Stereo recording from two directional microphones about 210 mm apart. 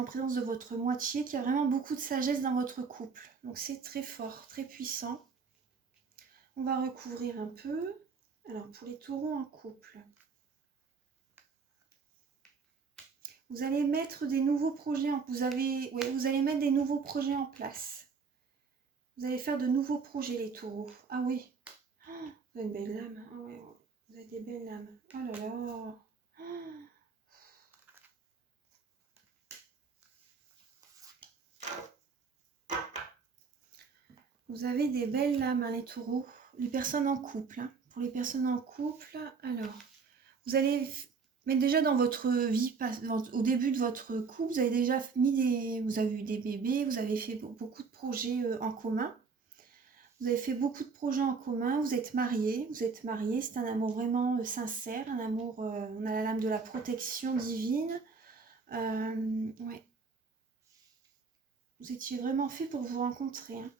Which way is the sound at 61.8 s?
40° right (ahead or behind).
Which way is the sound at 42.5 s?
40° right (ahead or behind).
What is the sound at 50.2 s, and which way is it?
Speech, 40° right (ahead or behind).